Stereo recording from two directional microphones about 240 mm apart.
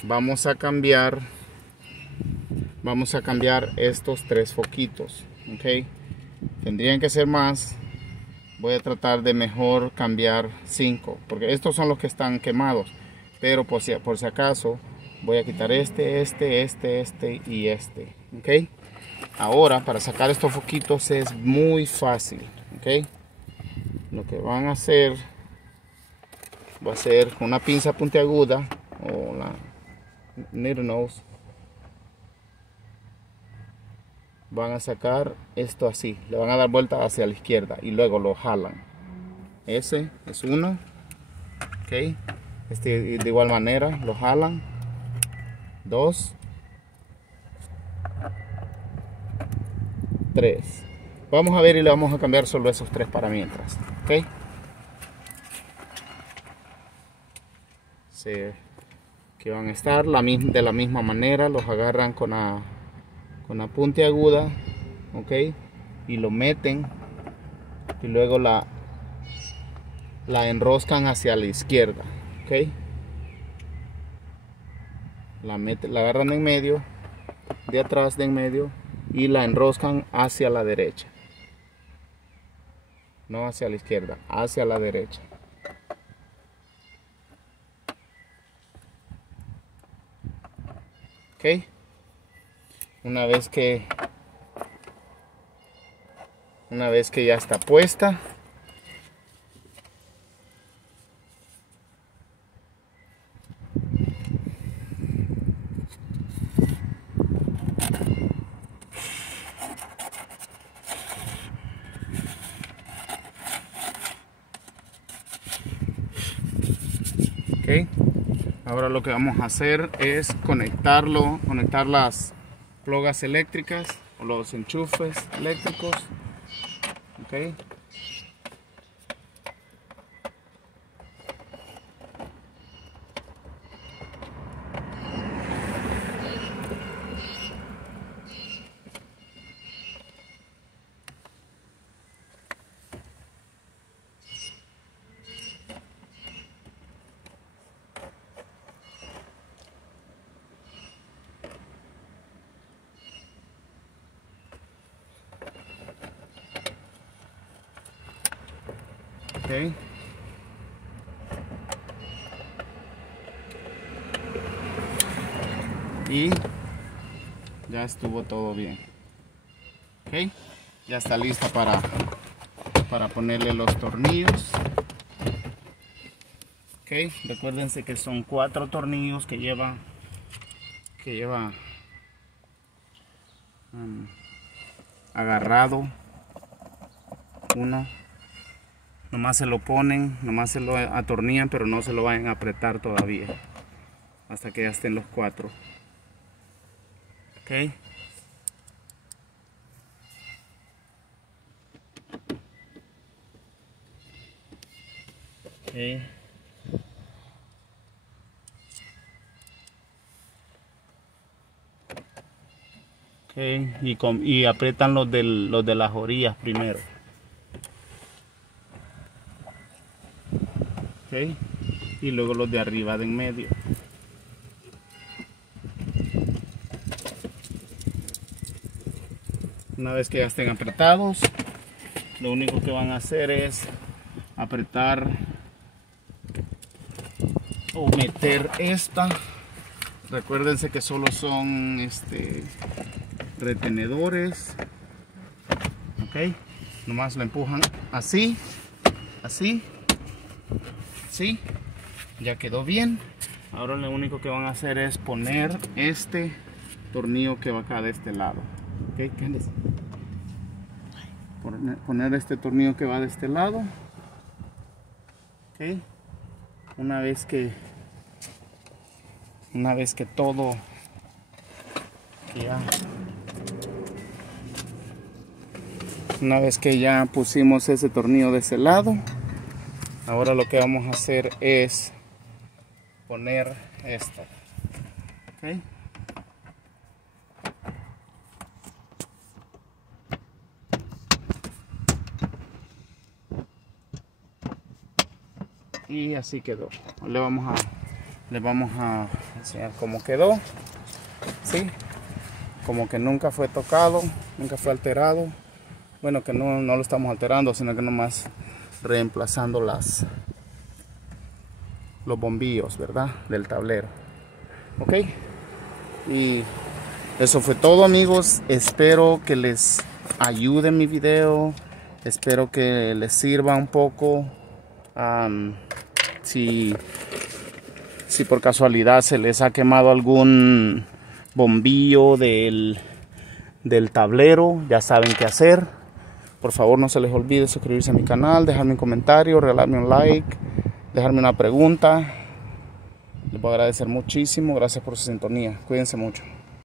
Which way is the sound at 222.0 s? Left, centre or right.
Centre.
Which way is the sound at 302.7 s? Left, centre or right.
Centre.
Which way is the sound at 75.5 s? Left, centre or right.
Centre.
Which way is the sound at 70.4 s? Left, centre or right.
Right.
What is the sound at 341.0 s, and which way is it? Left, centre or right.
Speech, right.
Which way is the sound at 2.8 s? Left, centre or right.
Centre.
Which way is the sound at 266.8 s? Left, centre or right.
Right.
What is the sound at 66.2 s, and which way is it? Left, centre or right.
Speech, centre.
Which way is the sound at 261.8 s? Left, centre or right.
Centre.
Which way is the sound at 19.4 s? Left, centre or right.
Centre.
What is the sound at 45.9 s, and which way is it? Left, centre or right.
Speech, centre.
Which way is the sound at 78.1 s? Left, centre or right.
Right.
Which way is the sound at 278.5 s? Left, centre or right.
Centre.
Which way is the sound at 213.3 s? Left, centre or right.
Right.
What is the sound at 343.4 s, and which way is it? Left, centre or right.
Speech, right.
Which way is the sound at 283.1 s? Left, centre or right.
Right.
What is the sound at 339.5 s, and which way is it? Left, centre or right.
Speech, centre.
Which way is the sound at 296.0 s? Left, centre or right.
Centre.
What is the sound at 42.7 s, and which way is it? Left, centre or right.
Speech, centre.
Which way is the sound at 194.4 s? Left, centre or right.
Right.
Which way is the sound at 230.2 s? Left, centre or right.
Right.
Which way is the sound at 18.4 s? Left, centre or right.
Centre.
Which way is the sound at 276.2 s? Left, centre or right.
Right.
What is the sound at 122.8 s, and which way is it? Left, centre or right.
Speech, right.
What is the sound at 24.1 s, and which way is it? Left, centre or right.
Speech, centre.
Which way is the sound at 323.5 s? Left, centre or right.
Centre.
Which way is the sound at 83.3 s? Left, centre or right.
Right.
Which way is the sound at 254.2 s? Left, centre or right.
Centre.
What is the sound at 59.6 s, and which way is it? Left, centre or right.
Speech, right.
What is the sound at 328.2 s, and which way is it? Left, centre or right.
Speech, centre.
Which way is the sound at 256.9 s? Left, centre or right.
Centre.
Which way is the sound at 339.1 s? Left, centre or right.
Centre.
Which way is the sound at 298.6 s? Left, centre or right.
Right.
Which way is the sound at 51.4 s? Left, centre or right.
Right.